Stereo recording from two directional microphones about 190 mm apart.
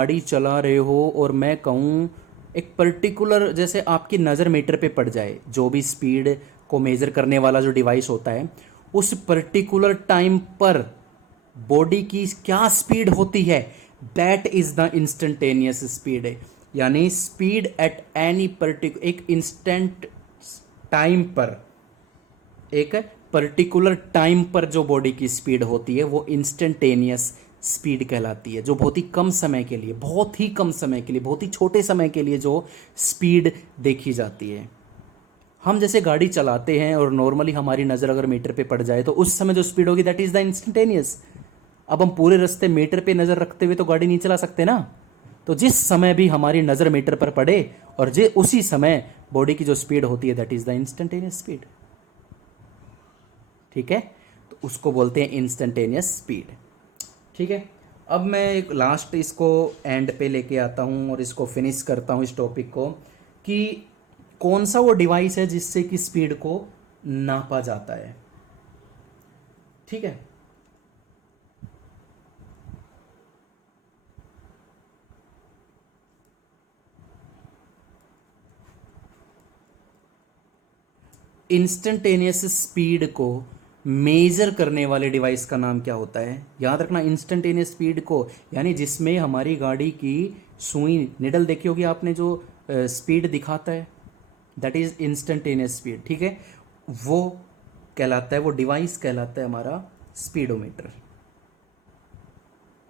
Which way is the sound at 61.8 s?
50° right (ahead or behind).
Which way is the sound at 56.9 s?
50° right (ahead or behind).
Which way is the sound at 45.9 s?
40° right (ahead or behind).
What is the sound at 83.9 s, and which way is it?
Speech, 45° right (ahead or behind).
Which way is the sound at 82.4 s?
50° right (ahead or behind).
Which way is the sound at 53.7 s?
50° right (ahead or behind).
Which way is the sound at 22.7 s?
50° right (ahead or behind).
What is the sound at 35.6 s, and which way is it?
Speech, 45° right (ahead or behind).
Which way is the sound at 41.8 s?
50° right (ahead or behind).